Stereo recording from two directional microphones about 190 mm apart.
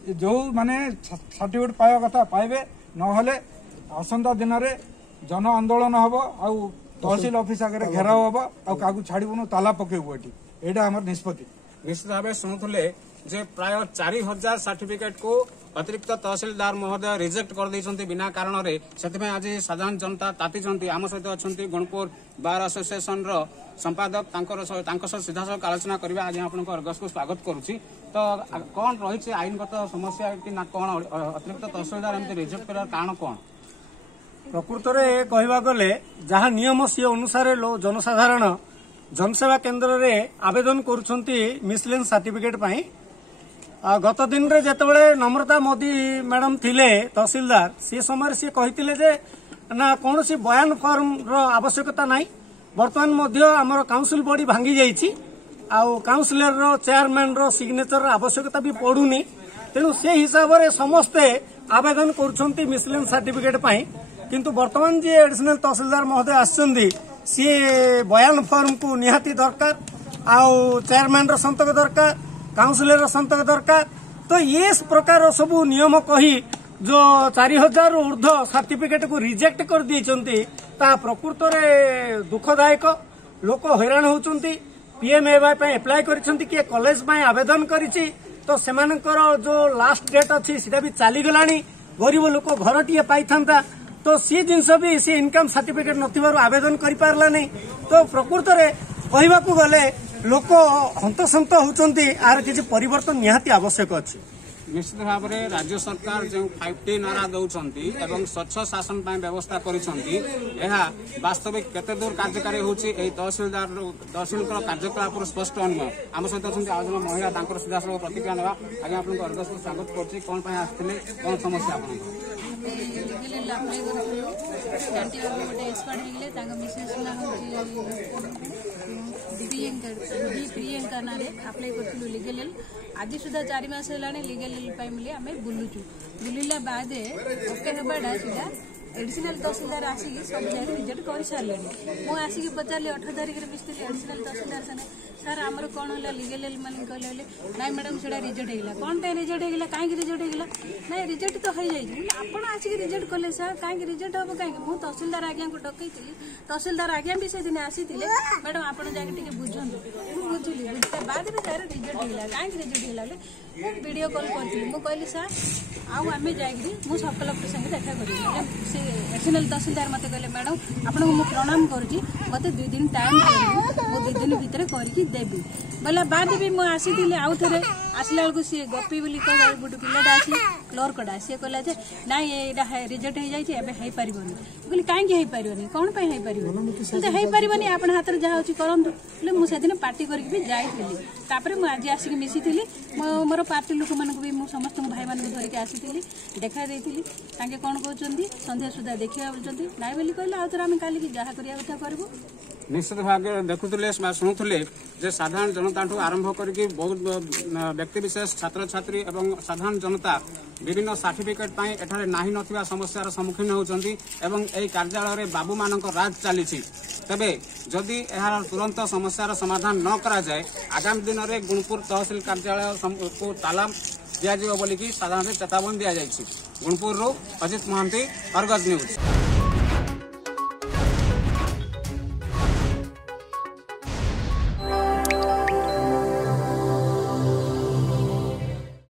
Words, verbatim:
जो माने सर्टिफिकेट पाइबा कथा पाइबे नहले आसंता दिन में जन आंदोलन हम आउ तहसील ऑफिस आगे घेराव हम आ क्या छाड़बुन ताला पकेबू ये यहाँ आम निष्पत्ति निश्चित भाव शुणुले जे प्राय चार हजार सर्टिफिकेट को अतिरिक्त तहसीलदार महोदय रिजेक्ट कर देइछन्ती बिना कारण रे सेते आज साधारण जनता ताती आम सहित अच्छा गणपुर बार एसोसिएशन रो संपादक सीधा सख आलोचना करवा आज आपन अर्गस को स्वागत करुच्ची तो कौन रही आईनगत समस्या कि कौन अतिरिक्त तहसीलदार एमती रिजेक्ट करार कारण कौन प्रकृत में कहवा गले जहाँ नियम सी अनुसार जनसाधारण जनसेवा केन्द्र रे आवेदन करुछन्ती मिसलेन सर्टिफिकेट पाई गत दिन रे जेतेबेले नम्रता मोदी मैडम थिले तहसीलदार सी समय सी कहिथिले जे ना कोनोसी बयान फॉर्म रो आवश्यकता नाही वर्तमान मध्य आमर काउंसिल बॉडी भांगी जाइछि आ काउंसिलर रो चेयरमैन रो सिग्नेचर आवश्यकता भी पड़ुनी तेणु से हिसाब रे समस्ते आवेदन करुछन्ती मिसलेन सर्टिफिकेट पाई किंतु वर्तमान जे एडिशनल तहसीलदार महोदय आछन्ती सी बयान फॉर्म को निहाती दरकार आउ चेयरमैन रो संतक दरकार काउंसिलर रो संतक दरकार तो ये प्रकार सब नियम कही जो चार हजार ऊर्ध सर्टिफिकेट को रिजेक्ट कर दी प्रकृत में दुखदायक लोक हैरान होती पीएमएवाई पे अप्लाई करिसेंती कि कॉलेज में आवेदन करिछि तो सेमानकर जो लास्ट डेट अच्छी सीधा भी चली गलानी गरीब लोक घर टीए पाई था तो सी जिनस भी सी इनकम सर्टिफिकेट नथिबारु आवेदन करि पारला नहीं तो प्रकृत में कहबाकू गले लोक हंतसंत होउचंती आर किछि परिवर्तन निहाती आवश्यक अछि निश्चित भाव में राज्य सरकार जो फाइव टी नारा दौरान एवं स्वच्छ शासन व्यवस्था करिसेंती एहा वास्तविक केते दूर कार्यकारी होछि एई तहसीलदार तहसील कार्यकलाप स्पष्ट अनुभव आम सहित अच्छा आज महिला तांकर सीधा सब प्रतिक्रिया नेबा आगे आपन अर्गस को स्वागत करछि कोन पय आस्थिले कोन समस्या आपन प्रियंका ना अप्लाई कर लिगेल आज सुधा चार मास लिगेल आम बुलुचु बुलिला बाद ओके हबाड़ा सुधा एडिशनल तहसीलदार आसिक सब जगह रिजेक्ट कर सारे मुझे आसिक पचारे अठारह तारिख में मिस्त्री एडिशनल तहसीलदार से सर आमर कौन है लिगेल मैंने कहले ना मैडम से रिजेक्ट होगा कौन पे रिजेक्ट होगा कहीं रिजेक्ट होगा ना रिजेक्ट तो हो जाए आपड़ आसिक रिजेक्ट कले सर कहीं रिजेक्ट हम कहीं मुझे तहसीलदार आज्ञा को डकई तहसीलदार आज्ञा भी से दिन आसी मैडम आप जाके बुझे मुझे बुझिली बुझा बाद में सर रिजेक्ट होगा कहीं रिजेक्ट होगा मुझे वीडियो कॉल करी मुझे कहली सर आम जाकि मुझे सब कलेक्टर संगे देखा करी एडिशनल तहसीलदार मत कहले मैडम आपको मुझे प्रणाम करुँची मत दुई दिन टाइम मुझे दुई दिन भितर करके देवी बोला बाद भी मुझे आसी आउ थे आसला बेलू सी गपी बोली कह गोटे पिलाटा आस क्लर्कटा सी कहला जे ना ये रिजेक्ट हो जाए हो पारनी बोली कहीं हो पारनी कौन पर हो पारनी आप हाथ में जहाँ अच्छी करूँ बोले मुझे दिन पार्टी करके जाइली मुझे आज आसिक मिसी मोर पार्टी लोक मानक भी समस्त भाई मान धरिक आसी देखा देती कौन कहते संध्या सुधा देखा ना बोली कहले आउ थे आम का जहाँ करवा कथा करूँ निश्चित भाव देखुले शुणुले जे साधारण जनता आरंभ करके बहुत व्यक्ति विशेष छात्र छात्री एवं साधारण जनता विभिन्न सर्टिफिकेट एठारे नाही नथिबा समस्यार सम्मुखीन होउचंती एवं एई कार्यालय रे बाबू मानक राज चली तबे जदि एहार तुरंत समस्यार समाधान न करा जाए आगामी दिन में गुणपुर तहसील कार्यालय को ताला दिया बोलिकी साधारण चेतावनी दिया जायछि। Gunpur Ajit Mahanti, Argus news.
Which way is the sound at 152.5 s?
5° left (ahead or behind).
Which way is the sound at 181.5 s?
Centre (ahead or behind).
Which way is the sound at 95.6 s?
10° right (ahead or behind).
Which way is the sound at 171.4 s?
Centre (ahead or behind).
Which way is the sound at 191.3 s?
Centre (ahead or behind).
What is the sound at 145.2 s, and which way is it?
A woman's voice, 10° left (ahead or behind).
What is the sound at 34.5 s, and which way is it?
Speech, 15° right (ahead or behind).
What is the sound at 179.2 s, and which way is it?
A child's voice, 55° right (ahead or behind).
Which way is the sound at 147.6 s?
Centre (ahead or behind).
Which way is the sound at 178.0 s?
Centre (ahead or behind).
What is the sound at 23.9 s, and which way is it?
Speech, centre (ahead or behind).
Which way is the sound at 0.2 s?
5° right (ahead or behind).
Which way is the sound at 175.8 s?
5° left (ahead or behind).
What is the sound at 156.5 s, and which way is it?
A woman's voice, 5° left (ahead or behind).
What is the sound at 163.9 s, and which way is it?
A woman's voice, centre (ahead or behind).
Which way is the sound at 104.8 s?
5° right (ahead or behind).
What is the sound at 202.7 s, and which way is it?
Speech, 15° left (ahead or behind).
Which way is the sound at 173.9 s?
20° right (ahead or behind).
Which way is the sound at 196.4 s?
Centre (ahead or behind).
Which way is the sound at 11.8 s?
15° right (ahead or behind).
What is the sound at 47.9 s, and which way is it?
A man's voice, 10° right (ahead or behind).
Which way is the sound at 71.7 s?
15° right (ahead or behind).